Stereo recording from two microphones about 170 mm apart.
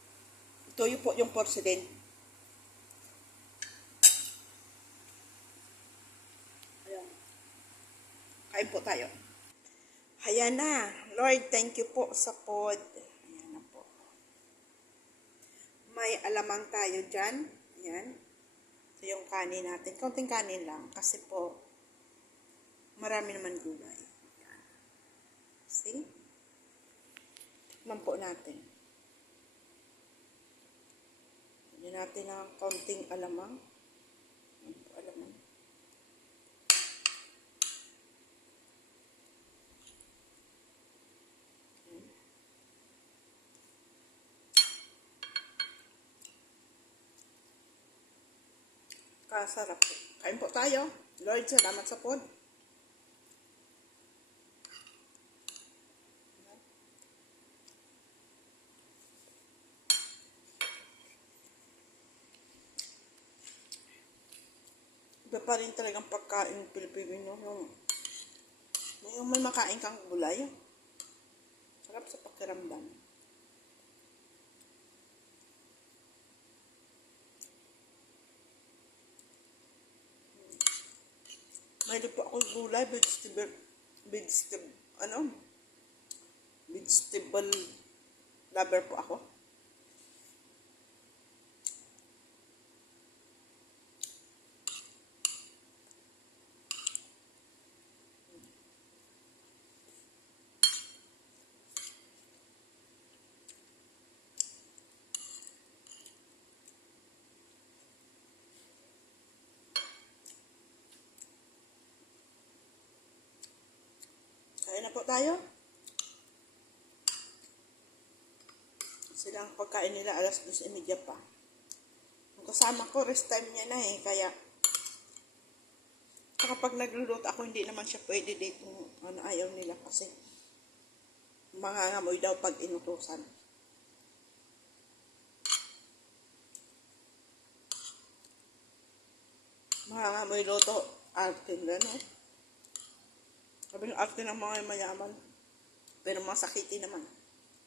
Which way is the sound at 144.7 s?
20° left (ahead or behind).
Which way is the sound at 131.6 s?
20° left (ahead or behind).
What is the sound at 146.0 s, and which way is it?
A man's voice, 15° left (ahead or behind).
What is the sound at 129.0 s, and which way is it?
Cutlery, 25° left (ahead or behind).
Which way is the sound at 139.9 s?
25° left (ahead or behind).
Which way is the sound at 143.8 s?
10° left (ahead or behind).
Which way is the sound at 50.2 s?
25° left (ahead or behind).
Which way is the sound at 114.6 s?
25° left (ahead or behind).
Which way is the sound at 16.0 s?
5° left (ahead or behind).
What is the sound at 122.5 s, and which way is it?
A woman's voice, 25° left (ahead or behind).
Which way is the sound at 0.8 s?
Centre (ahead or behind).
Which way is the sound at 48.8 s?
20° left (ahead or behind).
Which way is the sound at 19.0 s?
Centre (ahead or behind).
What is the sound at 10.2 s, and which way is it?
A woman's voice, centre (ahead or behind).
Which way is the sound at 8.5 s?
10° right (ahead or behind).